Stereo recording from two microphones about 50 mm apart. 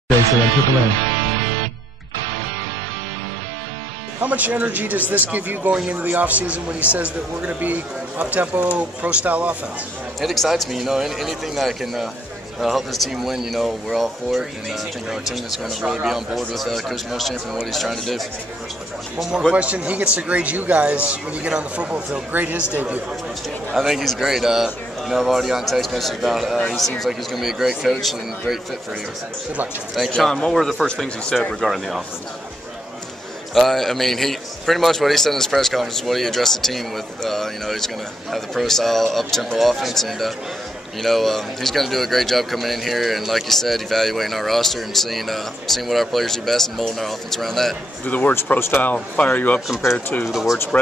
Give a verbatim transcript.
Excellent, took away. How much energy does this give you going into the offseason when he says that we're going to be up-tempo, pro-style offense? It excites me, you know, anything that can uh, uh, help this team win, you know, we're all for it, and uh, I think our team is going to really be on board with uh, Coach Muschamp and what he's trying to do. One more what? question. He gets to grade you guys when you get on the football field. Grade his debut. I think he's great. Uh, you know, I've already gotten text message about uh, he seems like he's going to be a great coach and a great fit for you. Good luck. Thank you. John, what were the first things he said regarding the offense? Uh, I mean, he pretty much what he said in his press conference is what he addressed the team with. Uh, you know, he's going to have the pro-style, up-tempo offense, and uh, you know, um, he's going to do a great job coming in here and, like you said, evaluating our roster and seeing uh, seeing what our players do best and molding our offense around that. Do the words pro-style fire you up compared to the word spread?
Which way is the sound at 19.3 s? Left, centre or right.
Centre.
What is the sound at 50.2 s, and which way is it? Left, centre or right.
Speech, centre.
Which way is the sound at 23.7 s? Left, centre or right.
Centre.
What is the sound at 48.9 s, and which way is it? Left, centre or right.
Speech, left.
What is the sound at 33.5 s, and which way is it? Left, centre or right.
A man's voice, centre.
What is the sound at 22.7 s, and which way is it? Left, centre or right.
Speech, right.